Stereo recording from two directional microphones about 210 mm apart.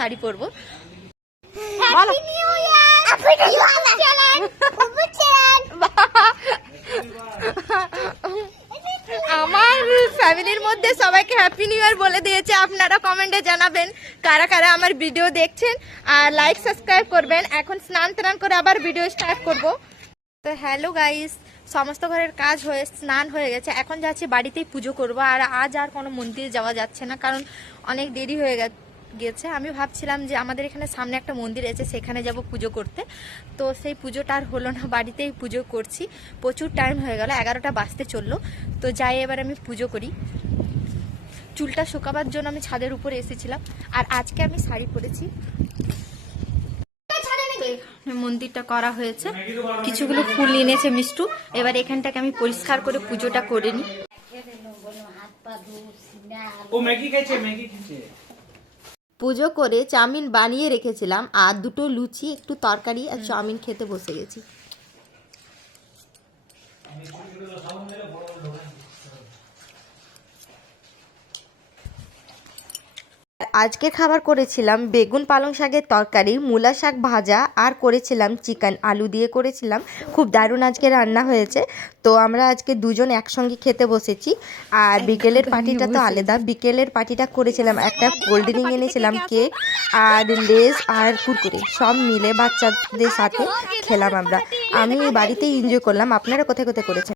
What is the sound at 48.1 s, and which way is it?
A woman's voice, 5° left (ahead or behind).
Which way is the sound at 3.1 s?
10° right (ahead or behind).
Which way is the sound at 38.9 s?
Centre (ahead or behind).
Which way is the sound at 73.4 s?
15° left (ahead or behind).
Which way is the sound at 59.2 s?
20° left (ahead or behind).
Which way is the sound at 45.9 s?
Centre (ahead or behind).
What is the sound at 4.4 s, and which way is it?
Speech, 10° left (ahead or behind).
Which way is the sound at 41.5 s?
Centre (ahead or behind).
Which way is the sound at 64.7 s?
35° left (ahead or behind).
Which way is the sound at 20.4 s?
Centre (ahead or behind).